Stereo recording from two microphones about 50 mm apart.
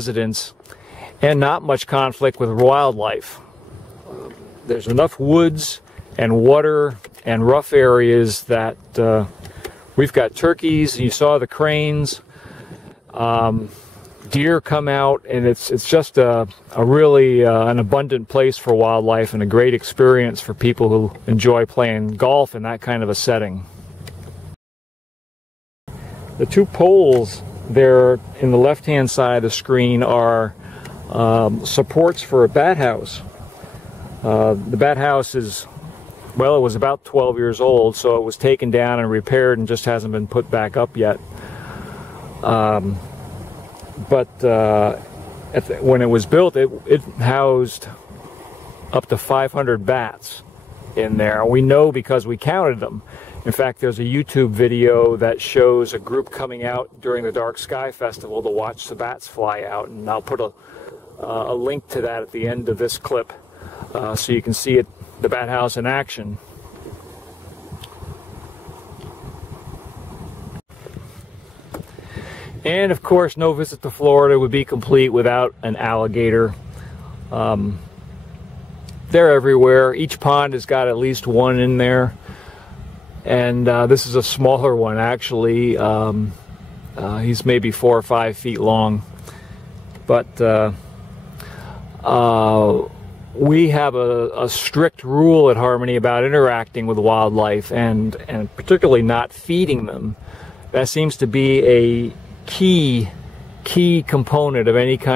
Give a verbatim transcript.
residents and not much conflict with wildlife. There's enough woods and water and rough areas that uh, we've got turkeys. You saw the cranes. Um, deer come out, and it's it's just a, a really uh, an abundant place for wildlife and a great experience for people who enjoy playing golf in that kind of a setting. The two poles there in the left-hand side of the screen are um, supports for a bat house. Uh, the bat house is, well, it was about twelve years old, so it was taken down and repaired and just hasn't been put back up yet. Um, but uh, at the, when it was built, it, it housed up to five hundred bats in there. We know because we counted them. In fact, there's a YouTube video that shows a group coming out during the Dark Sky Festival to watch the bats fly out, and I'll put a, uh, a link to that at the end of this clip uh, so you can see it, the bat house in action. And of course, no visit to Florida would be complete without an alligator. Um, they're everywhere. Each pond has got at least one in there. And uh, this is a smaller one, actually. Um, uh, he's maybe four or five feet long. But uh, uh, we have a, a strict rule at Harmony about interacting with wildlife, and, and particularly not feeding them. That seems to be a key, key component of any kind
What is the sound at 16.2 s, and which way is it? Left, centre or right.
Speech, centre.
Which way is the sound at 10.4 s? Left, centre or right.
Centre.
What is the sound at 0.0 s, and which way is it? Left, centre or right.
Speech, centre.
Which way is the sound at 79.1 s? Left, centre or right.
Centre.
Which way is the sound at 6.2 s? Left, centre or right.
Centre.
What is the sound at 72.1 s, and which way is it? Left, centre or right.
Speech, centre.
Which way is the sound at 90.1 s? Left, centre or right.
Centre.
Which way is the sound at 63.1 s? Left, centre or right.
Left.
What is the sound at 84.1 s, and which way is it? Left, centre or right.
Speech, left.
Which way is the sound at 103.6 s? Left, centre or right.
Left.